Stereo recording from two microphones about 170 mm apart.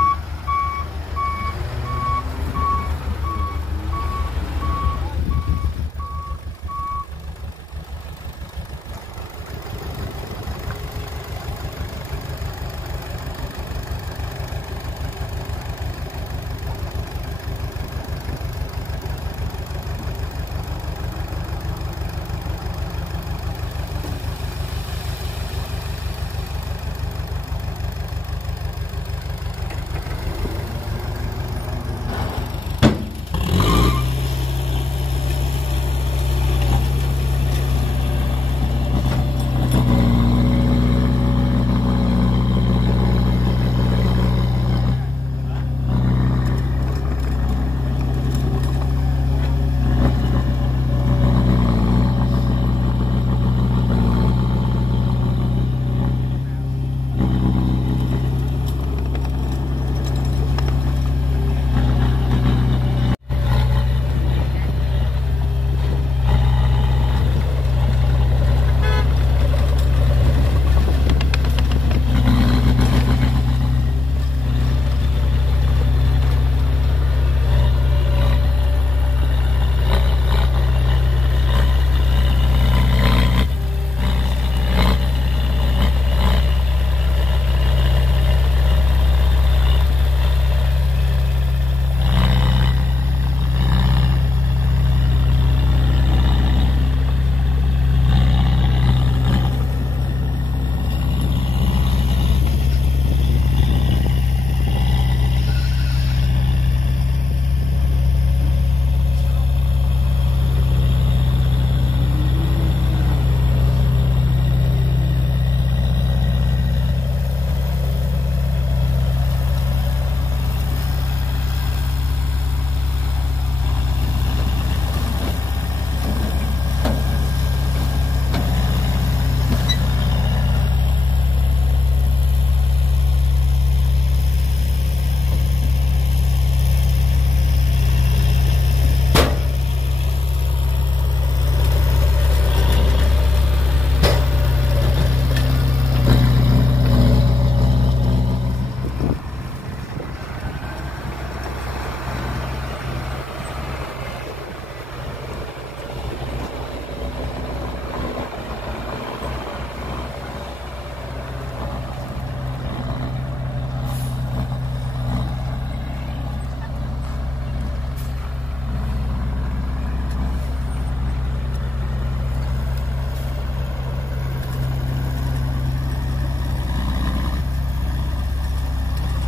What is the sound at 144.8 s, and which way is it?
Vehicle, 10° right (ahead or behind).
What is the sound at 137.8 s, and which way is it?
Vehicle, 40° left (ahead or behind).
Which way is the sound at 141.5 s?
20° left (ahead or behind).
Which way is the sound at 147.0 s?
30° right (ahead or behind).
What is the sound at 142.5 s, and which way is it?
Vehicle, 5° left (ahead or behind).